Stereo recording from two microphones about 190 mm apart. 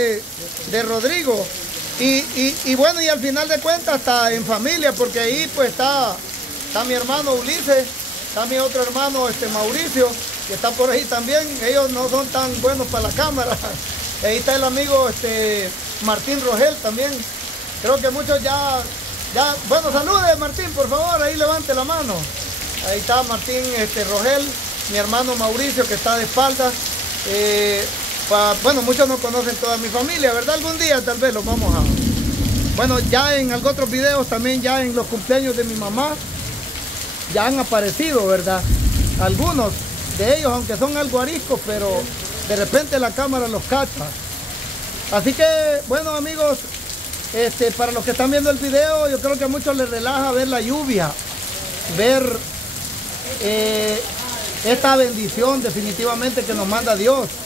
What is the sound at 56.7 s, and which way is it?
Speech, centre (ahead or behind).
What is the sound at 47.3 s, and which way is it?
Speech, 5° left (ahead or behind).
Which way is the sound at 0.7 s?
Centre (ahead or behind).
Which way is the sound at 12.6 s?
15° right (ahead or behind).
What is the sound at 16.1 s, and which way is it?
Speech, 20° right (ahead or behind).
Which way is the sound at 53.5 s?
5° left (ahead or behind).